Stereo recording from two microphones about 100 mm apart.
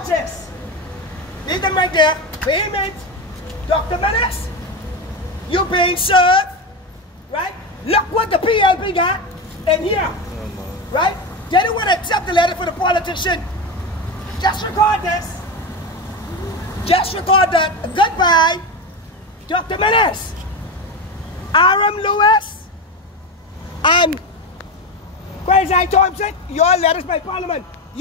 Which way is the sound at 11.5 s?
55° left (ahead or behind).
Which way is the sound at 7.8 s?
75° left (ahead or behind).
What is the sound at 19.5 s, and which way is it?
Speech, 55° left (ahead or behind).